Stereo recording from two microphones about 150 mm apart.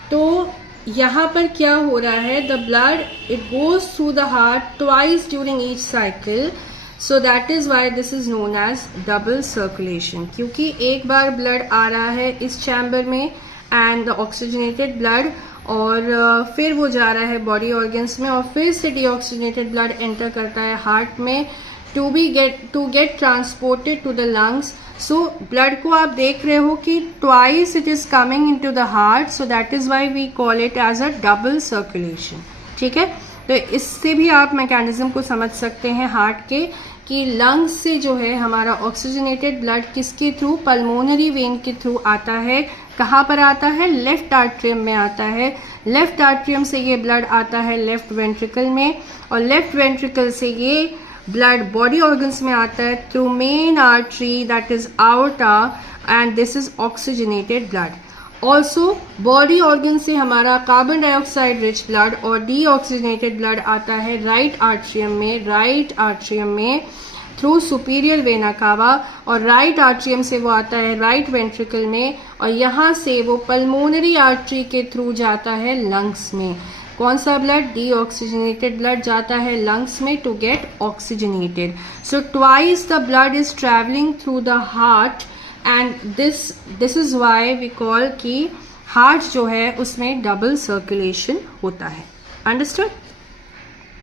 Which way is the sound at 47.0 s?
20° right (ahead or behind).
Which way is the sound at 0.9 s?
35° right (ahead or behind).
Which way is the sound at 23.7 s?
30° right (ahead or behind).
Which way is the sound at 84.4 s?
30° right (ahead or behind).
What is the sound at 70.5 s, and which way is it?
A woman's voice, 25° right (ahead or behind).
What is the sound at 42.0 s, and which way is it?
Speech, 15° right (ahead or behind).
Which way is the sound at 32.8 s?
15° right (ahead or behind).